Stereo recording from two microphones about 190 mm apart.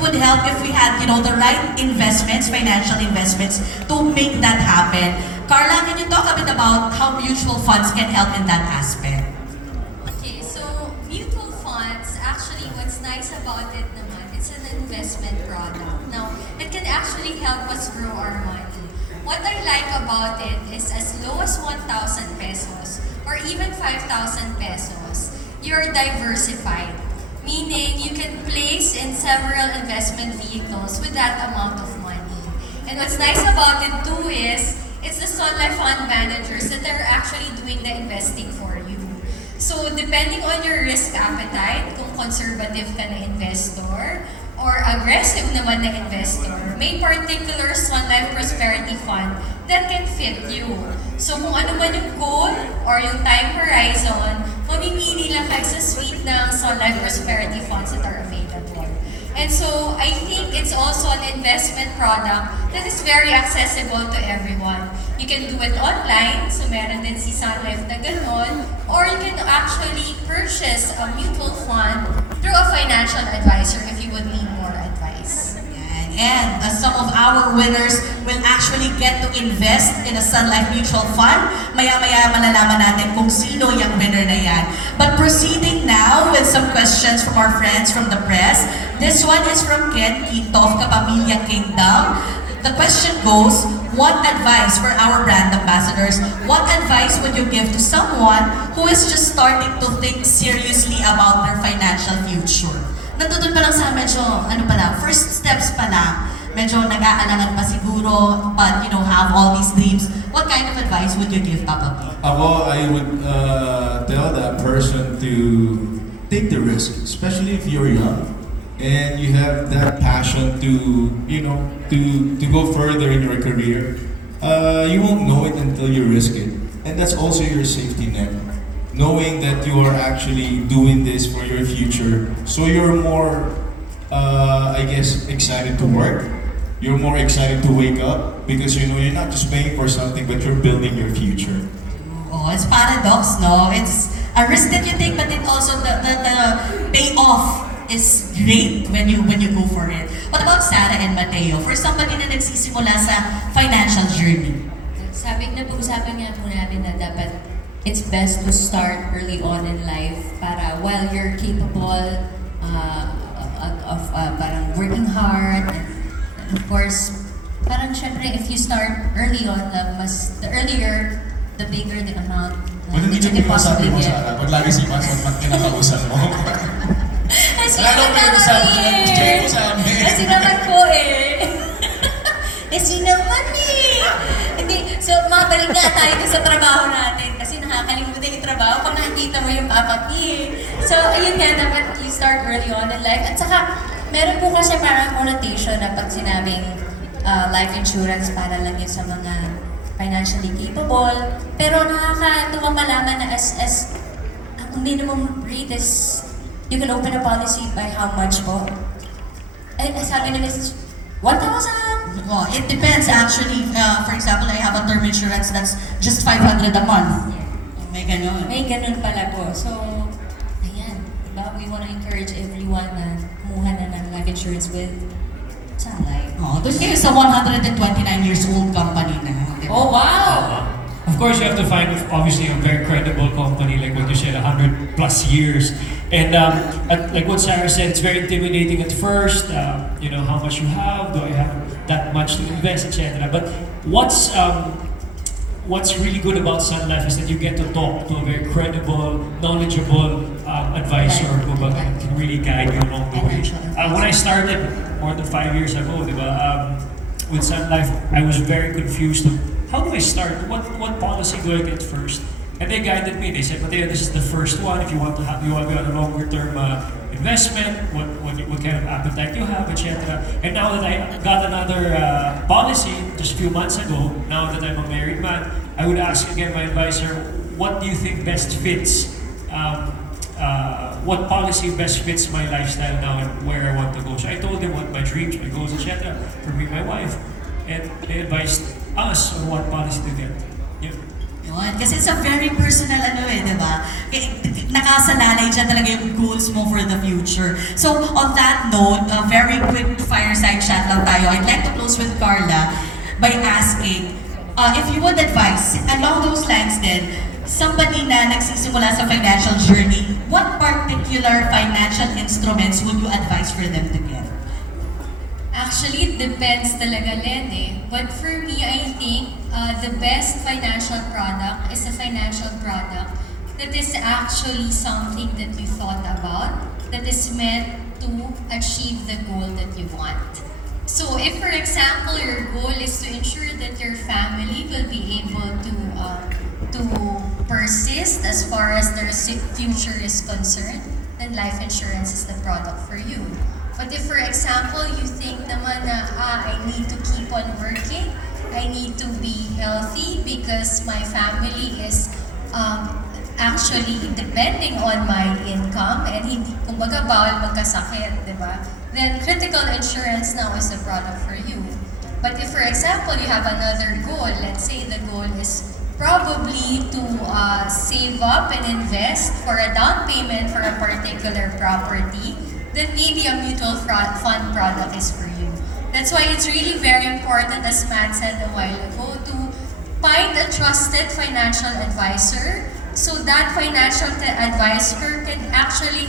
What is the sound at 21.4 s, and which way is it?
A woman's voice, 40° left (ahead or behind).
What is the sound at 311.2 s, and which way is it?
A woman's voice, 40° left (ahead or behind).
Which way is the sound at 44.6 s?
40° left (ahead or behind).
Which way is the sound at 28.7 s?
45° left (ahead or behind).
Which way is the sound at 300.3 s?
40° left (ahead or behind).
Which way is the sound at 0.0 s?
40° left (ahead or behind).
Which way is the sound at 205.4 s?
90° left.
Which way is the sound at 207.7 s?
40° left (ahead or behind).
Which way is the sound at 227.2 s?
40° left (ahead or behind).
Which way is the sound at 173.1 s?
40° left (ahead or behind).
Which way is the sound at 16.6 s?
40° left (ahead or behind).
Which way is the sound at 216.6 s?
40° left (ahead or behind).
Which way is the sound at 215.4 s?
75° left (ahead or behind).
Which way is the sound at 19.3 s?
45° left (ahead or behind).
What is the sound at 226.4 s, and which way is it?
A woman's voice, 40° left (ahead or behind).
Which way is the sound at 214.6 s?
40° left (ahead or behind).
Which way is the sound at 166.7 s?
40° left (ahead or behind).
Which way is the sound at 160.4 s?
40° left (ahead or behind).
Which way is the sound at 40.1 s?
40° left (ahead or behind).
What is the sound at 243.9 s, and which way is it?
A man's voice, 40° left (ahead or behind).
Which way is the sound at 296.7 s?
40° left (ahead or behind).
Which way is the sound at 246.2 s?
40° left (ahead or behind).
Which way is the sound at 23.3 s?
40° left (ahead or behind).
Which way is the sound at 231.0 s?
40° left (ahead or behind).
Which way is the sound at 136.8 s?
40° left (ahead or behind).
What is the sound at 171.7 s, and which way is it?
A woman's voice, 85° left.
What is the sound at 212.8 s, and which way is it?
A woman's voice, 40° left (ahead or behind).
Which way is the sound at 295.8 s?
70° left (ahead or behind).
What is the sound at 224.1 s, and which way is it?
A woman's voice, 40° left (ahead or behind).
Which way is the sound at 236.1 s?
35° left (ahead or behind).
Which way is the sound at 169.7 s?
40° left (ahead or behind).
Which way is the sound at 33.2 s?
40° left (ahead or behind).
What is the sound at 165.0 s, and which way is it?
A man's voice, 40° left (ahead or behind).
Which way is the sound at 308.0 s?
40° left (ahead or behind).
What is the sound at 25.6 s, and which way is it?
A woman's voice, 40° left (ahead or behind).